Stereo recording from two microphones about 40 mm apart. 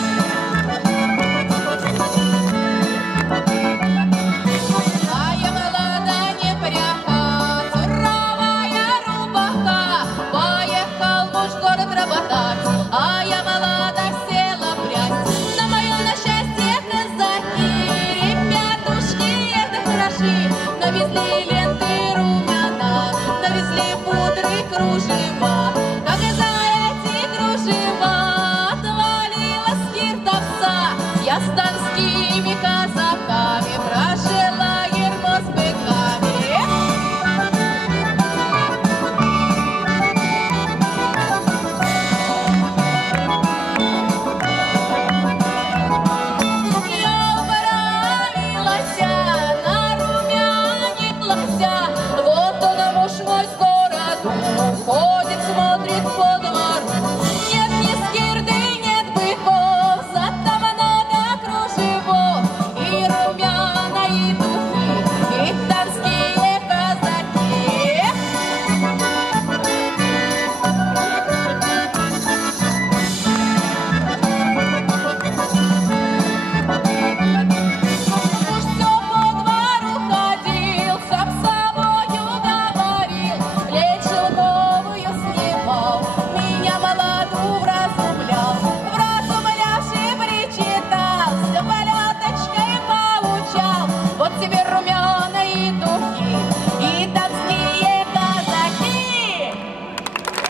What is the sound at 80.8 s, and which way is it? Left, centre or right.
Music, right.